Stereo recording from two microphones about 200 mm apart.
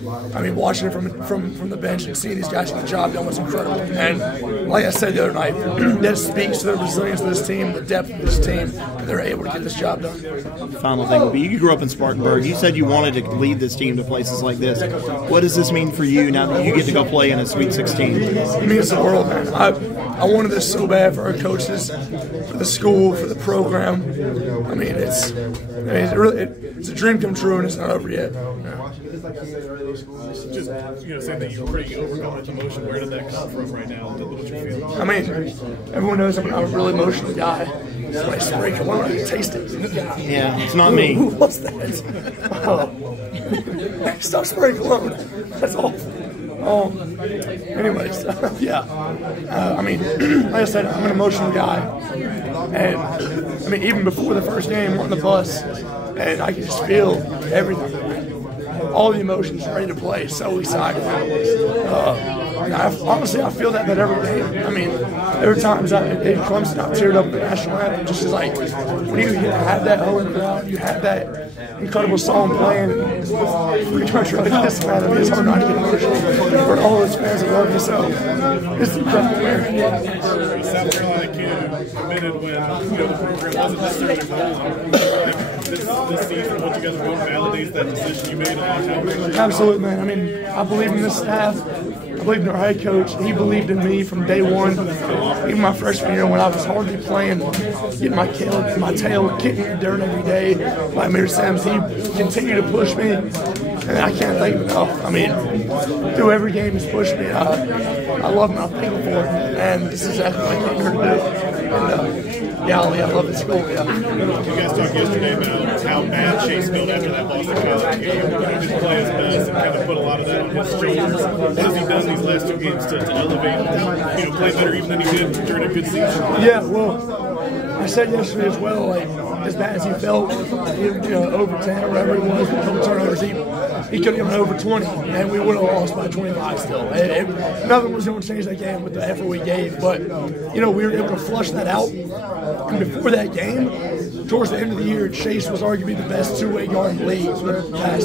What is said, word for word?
I mean, watching it from from from the bench and seeing these guys get the job done was incredible. And like I said the other night, that speaks to the resilience of this team, the depth of this team, that they're able to get this job done. Final thing would be, you grew up in Spartanburg. You said you wanted to lead this team to places like this. What does this mean for you now that you get to go play in a Sweet sixteen? It means the world, man. I I wanted this so bad for our coaches, for the school, for the program. I mean, it's I mean, it really, it, it's a dream come true, and it's not over yet. Yeah. Just, you know, saying that you're pretty overcome with emotion. Where did that come from right now? What you feel? I mean, everyone knows I'm a really emotional guy. So I spray it. Why don't I taste it? Yeah, it's not me. Ooh, what's that? Oh. Stop spraying cologne. That's awful. Um, anyways, uh, yeah. Uh, I mean, like I said, I'm an emotional guy. And, I mean, even before the first game, we're on the bus, and I can just feel everything. All the emotions ready to play. So excited. Uh, I, honestly, I feel that, that every game. I mean, there were times I, in Clemson, I teared up the national anthem just as, like, when you have that home crowd, you have that incredible song playing, pretty much like this, man. I mean, it's hard not to get emotional for all those fans that love you. So, it's incredible, man. A South Carolina kid committed when, you know, the program wasn't necessarily rolling. Like, this, this season, what you guys are doing validates that decision you made a long time ago. Absolutely, man. I mean, I believe in this staff. I believed in our head coach. He believed in me from day one. Even my freshman year when I was hardly playing, getting my tail, my tail kicking in the dirt every day by Amir Sims, he continued to push me. And I can't thank him enough. I mean, through every game he's pushed me. I, I love him. I'm thankful for him. And this is exactly what I came here to do. And, uh, yeah, I love this school. Yeah. You guys talked yesterday about how bad Chase felt after that Boston College game. He didn't play his best and kind of put a lot of that on his shoulders. What has he done these last two games to, to elevate, you know, play better even than he did during a good season? Yeah, well, I said yesterday as well, like, as bad as he felt, you know, over ten or whatever it was, a couple turnovers, he, he could have gone over twenty, and we would have lost by twenty-five still. It, it, nothing was going to change that game with the effort we gave, but, you know, we were able to flush that out. And before that game, towards the end of the year, Chase was arguably the best two-way guard in the league for the past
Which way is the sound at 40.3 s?
40° left (ahead or behind).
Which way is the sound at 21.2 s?
Centre (ahead or behind).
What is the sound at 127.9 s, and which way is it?
Speech, centre (ahead or behind).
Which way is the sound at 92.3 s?
5° right (ahead or behind).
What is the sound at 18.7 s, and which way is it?
A man's voice, centre (ahead or behind).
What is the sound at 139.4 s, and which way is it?
Speech, centre (ahead or behind).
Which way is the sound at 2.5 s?
Centre (ahead or behind).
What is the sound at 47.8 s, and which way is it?
A man's voice, centre (ahead or behind).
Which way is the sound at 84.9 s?
25° left (ahead or behind).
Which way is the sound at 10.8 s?
35° left (ahead or behind).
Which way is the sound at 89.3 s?
Centre (ahead or behind).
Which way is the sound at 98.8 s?
5° right (ahead or behind).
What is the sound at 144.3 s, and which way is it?
Speech, centre (ahead or behind).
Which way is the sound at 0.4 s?
Centre (ahead or behind).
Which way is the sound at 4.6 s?
Centre (ahead or behind).